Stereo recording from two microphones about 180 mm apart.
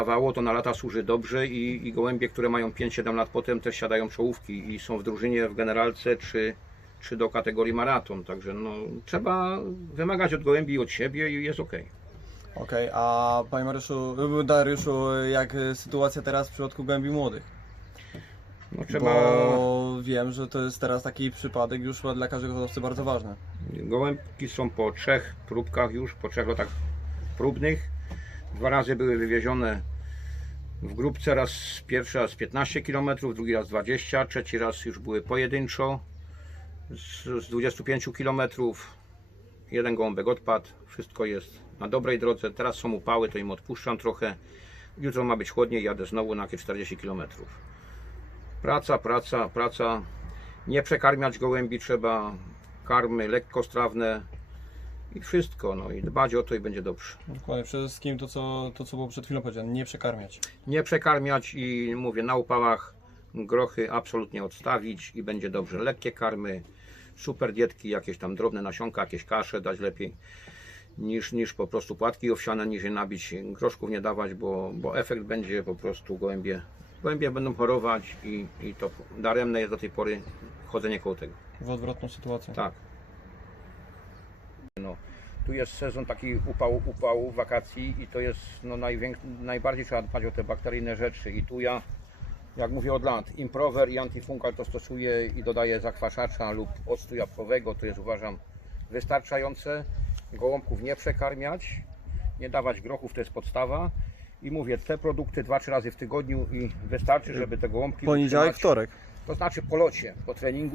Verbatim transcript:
To na lata służy dobrze i, i gołębie, które mają pięć siedem lat potem też siadają czołówki i są w drużynie, w generalce czy, czy do kategorii maraton. Także no, trzeba wymagać od gołębi i od siebie i jest ok. Okej, okay, a panie Mariuszu, Dariuszu, jak sytuacja teraz w przypadku gołębi młodych? No, trzeba... Bo wiem, że to jest teraz taki przypadek już dla każdego hodowcy bardzo ważny. Gołębki są po trzech próbkach już, po trzech lotach próbnych. Dwa razy były wywiezione w grupce, raz pierwszy raz piętnaście kilometrów, drugi raz dwadzieścia, trzeci raz już były pojedynczo z, z dwudziestu pięciu kilometrów. Jeden gołąbek odpadł, wszystko jest na dobrej drodze. Teraz są upały, to im odpuszczam trochę. Jutro ma być chłodniej, jadę znowu na jakieś czterdzieści kilometrów. Praca, praca, praca. Nie przekarmiać gołębi trzeba, karmy lekkostrawne. I wszystko, no i dbać o to i będzie dobrze. Dokładnie, przede wszystkim to co, to, co było przed chwilą powiedziane, nie przekarmiać. Nie przekarmiać i mówię, na upałach grochy absolutnie odstawić i będzie dobrze. Lekkie karmy, super dietki, jakieś tam drobne nasionka, jakieś kasze dać lepiej niż, niż po prostu płatki owsiane, niż je nabić, groszków nie dawać, bo, bo efekt będzie po prostu gołębie, gołębie będą chorować i, i to daremne jest do tej pory chodzenie koło tego. W odwrotną sytuację. Tak. No, tu jest sezon taki upału, upału, wakacji i to jest no, najbardziej trzeba dbać o te bakteryjne rzeczy i tu ja, jak mówię od lat, Improver i Antifungal to stosuję i dodaję zakwaszacza lub octu jabłkowego, to jest uważam wystarczające. Gołąbków nie przekarmiać, nie dawać grochów, to jest podstawa i mówię, te produkty dwa trzy razy w tygodniu i wystarczy, żeby te gołąbki poniedziałek, wtorek. To znaczy po locie, po treningu.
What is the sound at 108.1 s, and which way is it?
Speech, 15° right (ahead or behind).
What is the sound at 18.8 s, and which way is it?
Speech, 5° right (ahead or behind).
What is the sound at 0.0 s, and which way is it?
Speech, centre (ahead or behind).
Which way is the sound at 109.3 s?
15° left (ahead or behind).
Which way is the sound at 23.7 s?
5° right (ahead or behind).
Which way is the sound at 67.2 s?
5° left (ahead or behind).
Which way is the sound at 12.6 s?
20° right (ahead or behind).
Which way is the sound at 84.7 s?
15° left (ahead or behind).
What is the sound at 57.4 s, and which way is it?
Speech, 35° left (ahead or behind).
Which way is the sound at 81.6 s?
40° left (ahead or behind).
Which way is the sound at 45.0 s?
Centre (ahead or behind).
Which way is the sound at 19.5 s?
25° right (ahead or behind).